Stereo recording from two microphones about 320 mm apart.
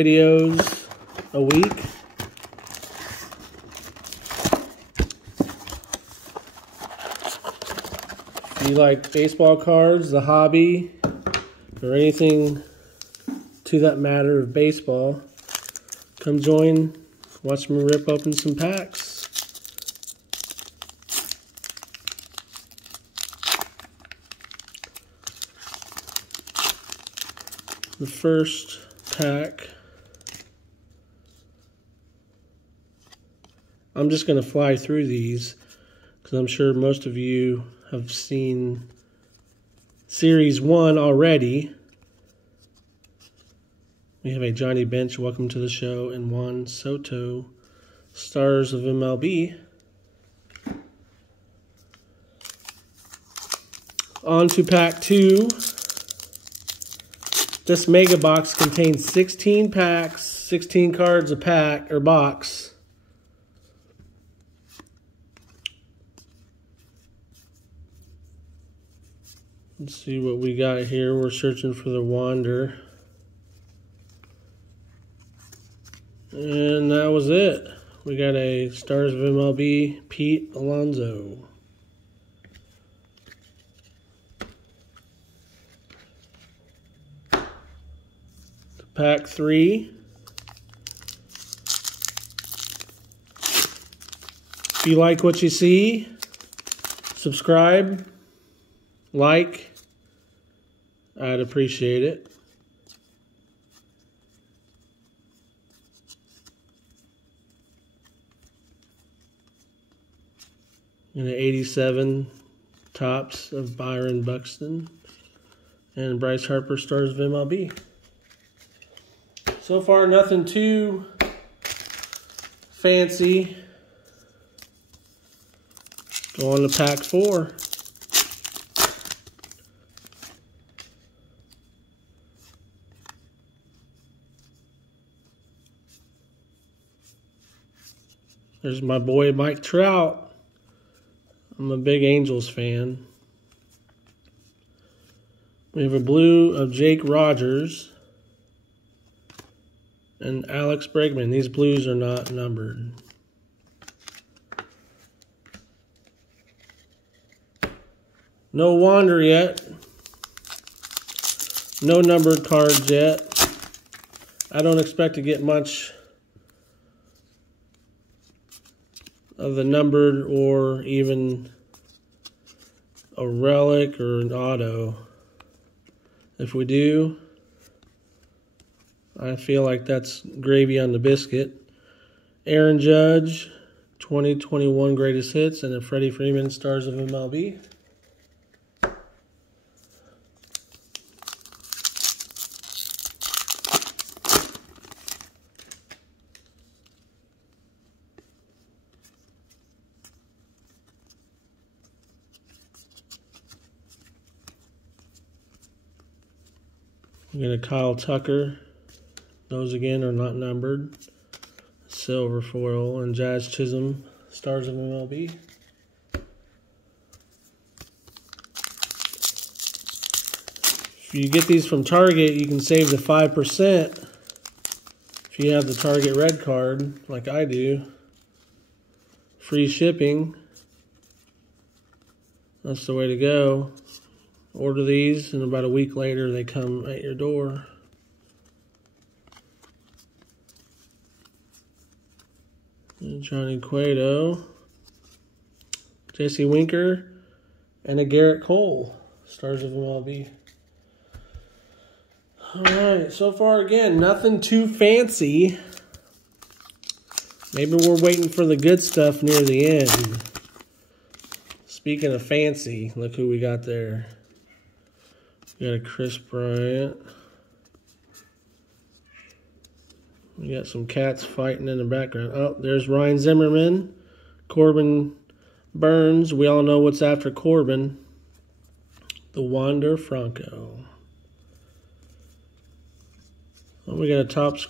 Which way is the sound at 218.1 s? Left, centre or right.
Centre.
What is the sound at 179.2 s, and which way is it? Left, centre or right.
Speech, centre.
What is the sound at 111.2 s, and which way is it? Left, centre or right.
Speech, centre.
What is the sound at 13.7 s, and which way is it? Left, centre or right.
Speech, centre.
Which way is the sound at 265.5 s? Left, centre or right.
Centre.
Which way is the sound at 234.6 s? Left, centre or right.
Centre.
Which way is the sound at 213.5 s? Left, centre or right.
Centre.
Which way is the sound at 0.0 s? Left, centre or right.
Centre.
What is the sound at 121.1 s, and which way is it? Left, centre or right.
Crumpling, right.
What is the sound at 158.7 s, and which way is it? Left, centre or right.
Speech, centre.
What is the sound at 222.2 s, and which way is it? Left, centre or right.
Speech, centre.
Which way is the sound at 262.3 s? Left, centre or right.
Centre.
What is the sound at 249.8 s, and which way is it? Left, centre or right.
Speech, right.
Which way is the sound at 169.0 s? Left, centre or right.
Centre.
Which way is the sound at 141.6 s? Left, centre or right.
Centre.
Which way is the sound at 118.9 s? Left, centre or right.
Right.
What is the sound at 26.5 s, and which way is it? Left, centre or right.
Crumpling, centre.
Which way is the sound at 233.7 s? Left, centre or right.
Centre.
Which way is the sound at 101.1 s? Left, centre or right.
Centre.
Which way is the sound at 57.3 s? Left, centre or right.
Centre.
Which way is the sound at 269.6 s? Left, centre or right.
Centre.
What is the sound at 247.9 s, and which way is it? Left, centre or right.
Speech, centre.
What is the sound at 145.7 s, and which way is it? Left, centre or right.
Speech, centre.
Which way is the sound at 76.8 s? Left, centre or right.
Centre.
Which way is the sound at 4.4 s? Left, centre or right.
Centre.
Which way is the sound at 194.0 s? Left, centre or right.
Centre.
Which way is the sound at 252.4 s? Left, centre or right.
Centre.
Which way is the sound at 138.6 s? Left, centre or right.
Centre.